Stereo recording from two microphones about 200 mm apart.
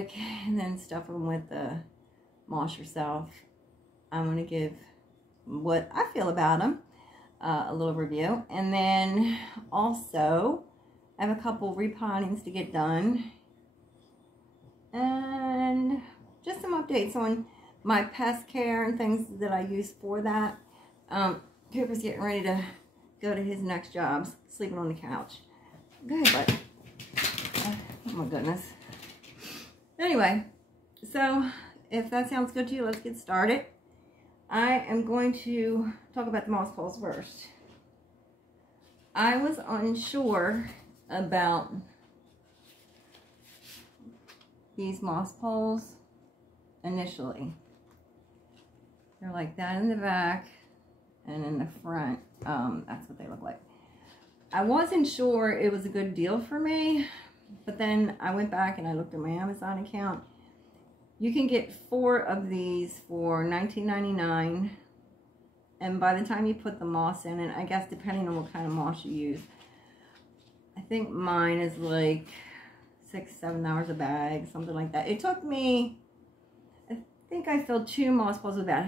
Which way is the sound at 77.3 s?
5° right (ahead or behind).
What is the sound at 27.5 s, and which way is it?
Typewriter, 30° left (ahead or behind).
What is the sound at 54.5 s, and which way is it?
Speech, 5° right (ahead or behind).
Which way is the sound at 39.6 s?
10° right (ahead or behind).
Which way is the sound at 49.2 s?
5° right (ahead or behind).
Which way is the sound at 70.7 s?
5° right (ahead or behind).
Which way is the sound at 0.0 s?
Centre (ahead or behind).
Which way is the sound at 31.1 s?
5° right (ahead or behind).